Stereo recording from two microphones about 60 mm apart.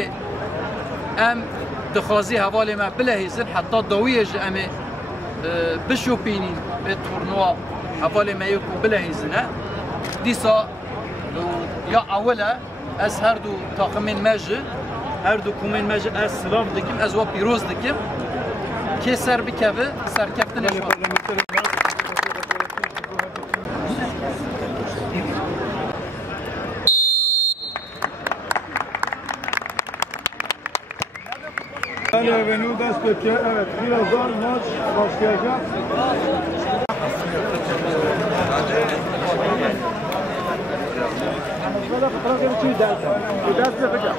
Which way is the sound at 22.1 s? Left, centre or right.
Centre.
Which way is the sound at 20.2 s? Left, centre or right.
Left.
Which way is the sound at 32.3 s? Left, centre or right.
Left.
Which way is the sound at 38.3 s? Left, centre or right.
Centre.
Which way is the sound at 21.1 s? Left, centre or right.
Left.